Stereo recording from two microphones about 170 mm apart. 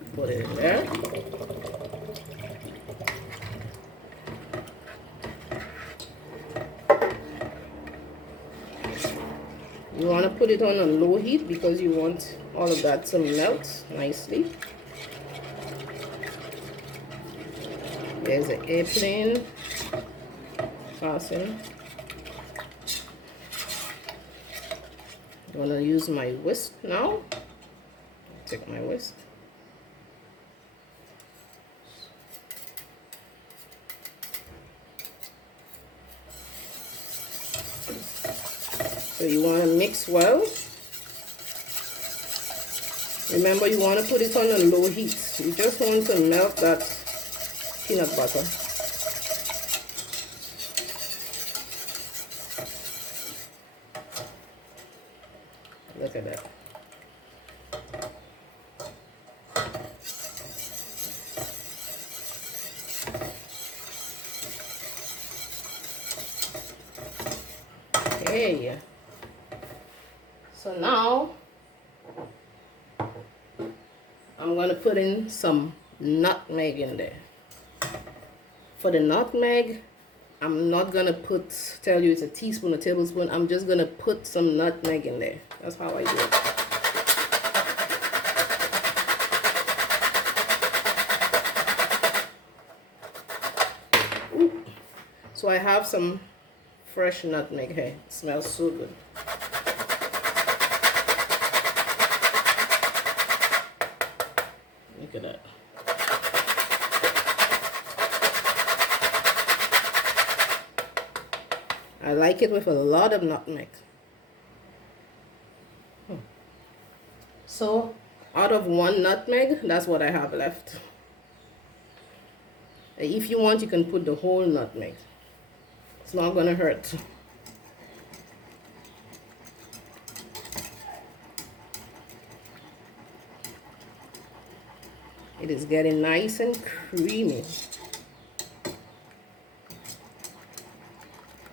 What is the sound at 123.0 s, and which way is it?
Speech, 50° left (ahead or behind).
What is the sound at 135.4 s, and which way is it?
Speech, 65° left (ahead or behind).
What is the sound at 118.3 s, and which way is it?
Speech, 55° left (ahead or behind).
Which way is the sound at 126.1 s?
55° left (ahead or behind).